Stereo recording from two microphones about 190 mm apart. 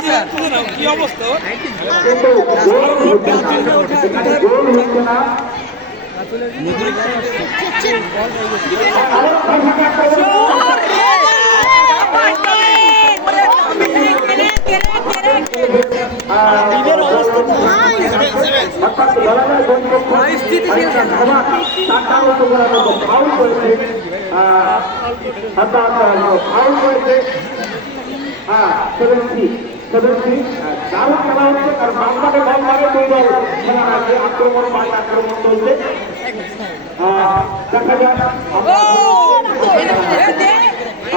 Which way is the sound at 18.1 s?
60° right (ahead or behind).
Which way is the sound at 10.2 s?
45° left (ahead or behind).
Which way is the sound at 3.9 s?
55° left (ahead or behind).